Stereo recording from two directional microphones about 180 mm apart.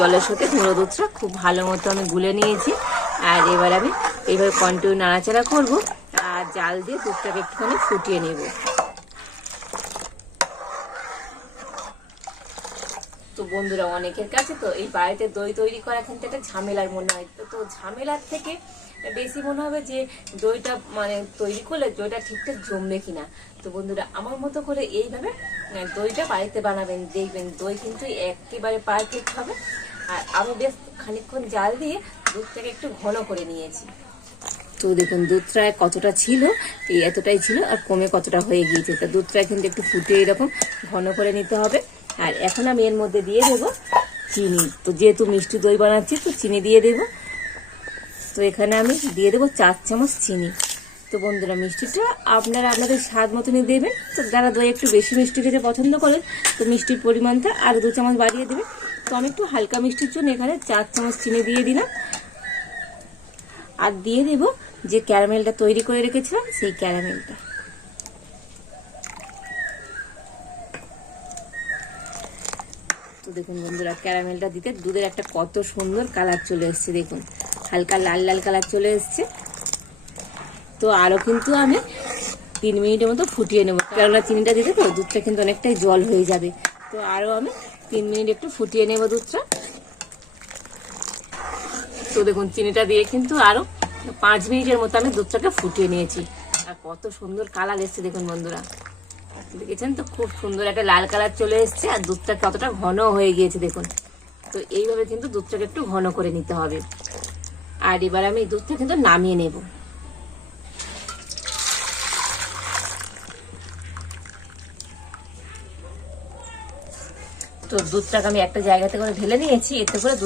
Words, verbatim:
জলের সাথে গুঁড়ো দুধটা খুব ভালো মতো আমি গুলে নিয়েছি। আর এবার আমি এইভাবে কন্টিনিউ নাড়াচাড়া করবো আর জাল দিয়ে দুধটাকে একটুখানি ফুটিয়ে নেব। তো বন্ধুরা, অনেকের কাছে তো এই বাড়িতে দই তৈরি করা কিন্তু একটা ঝামেলার মনে হয়। তো ঝামেলার থেকে বেশি মনে হবে যে দইটা মানে তৈরি করলে দইটা ঠিকঠাক জমবে কিনা। তো বন্ধুরা, আমার মতো করে এইভাবে দইটা বাড়িতে বানাবেন, দেখবেন দই কিন্তু একেবারে পারফেক্ট হবে। আর আমি বেশ খানিকক্ষণ জাল দিয়ে দুধটাকে একটু ঘন করে নিয়েছি। তো দেখুন দুধটা কতটা ছিল, এই এতটাই ছিল, আর কমে কতটা হয়ে গিয়েছে। তো দুধটা কিন্তু একটু ফুটে এরকম ঘন করে নিতে হবে। আর এখন আমি এর মধ্যে দিয়ে দেবো চিনি। তো যেহেতু মিষ্টি দই বানাচ্ছি তো চিনি দিয়ে দেবো। তো এখানে আমি দিয়ে দেবো চার চামচ চিনি। তো বন্ধুরা, মিষ্টিটা আপনারা আপনাদের স্বাদ মতনই দেবেন। তো যারা দই একটু বেশি মিষ্টি খেতে পছন্দ করেন তো মিষ্টির পরিমাণটা আর দু চামচ বাড়িয়ে দেবেন। তো আমি একটু হালকা মিষ্টির জন্য এখানে চার চামচ চিনি দিয়ে দিলাম। আর দিয়ে দেবো যে ক্যারামেলটা তৈরি করে রেখেছিলাম সেই ক্যারামেলটা। তো দেখুন বন্ধুরা, ক্যারামেলটা দিতে দুধের একটা কত সুন্দর কালার চলে এসছে। দেখুন হালকা লাল লাল কালার চলে এসছে। তো আরো কিন্তু আমি তিন মিনিটের মতো ফুটিয়ে নেবো, কেননা চিনিটা দিতে তো দুধটা কিন্তু অনেকটাই জল হয়ে যাবে। তো আরো আমি তিন মিনিট একটু ফুটিয়ে নেবো দুধটা। তো দেখুন চিনিটা দিয়ে কিন্তু আরো পাঁচ মিনিটের মতো আমি দুধটাকে ফুটিয়ে নিয়েছি। আর কত সুন্দর কালার এসছে দেখুন বন্ধুরা, দেখেছেন তো খুব সুন্দর একটা লাল কালার চলে এসছে। আর দুধটা কতটা ঘন হয়ে গিয়েছে দেখুন। তো এইভাবে কিন্তু দুধটাকে একটু ঘন করে নিতে হবে। আর এবার আমি দুধটা কিন্তু নামিয়ে নেব। তো দুধটাকে আমি একটা জায়গাতে করে ঢেলে নিয়েছি, এতে করে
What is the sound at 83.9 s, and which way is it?
Speech, 45° left (ahead or behind).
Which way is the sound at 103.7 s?
5° right (ahead or behind).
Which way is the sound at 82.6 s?
30° left (ahead or behind).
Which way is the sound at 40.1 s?
45° left (ahead or behind).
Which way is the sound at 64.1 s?
35° left (ahead or behind).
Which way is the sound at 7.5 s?
25° right (ahead or behind).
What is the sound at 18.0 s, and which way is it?
Speech, centre (ahead or behind).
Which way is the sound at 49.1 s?
40° left (ahead or behind).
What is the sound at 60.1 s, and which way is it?
A woman's voice, 35° left (ahead or behind).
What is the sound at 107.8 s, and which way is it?
Speech, 25° right (ahead or behind).